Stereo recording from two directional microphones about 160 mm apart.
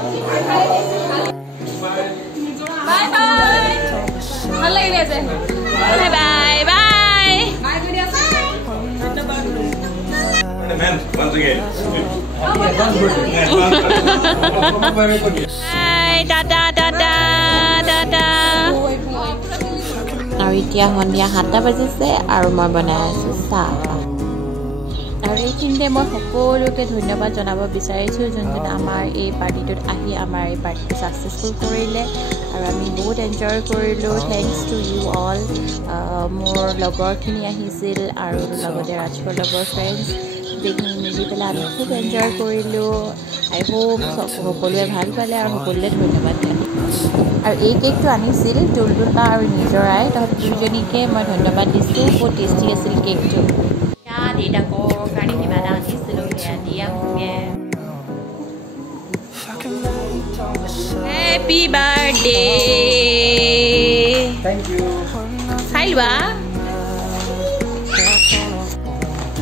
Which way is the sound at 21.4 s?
35° right (ahead or behind).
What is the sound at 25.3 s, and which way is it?
Speech, 25° right (ahead or behind).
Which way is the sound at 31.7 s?
20° right (ahead or behind).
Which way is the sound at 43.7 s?
90° right.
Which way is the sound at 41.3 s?
25° right (ahead or behind).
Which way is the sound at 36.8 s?
25° right (ahead or behind).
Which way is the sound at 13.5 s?
5° right (ahead or behind).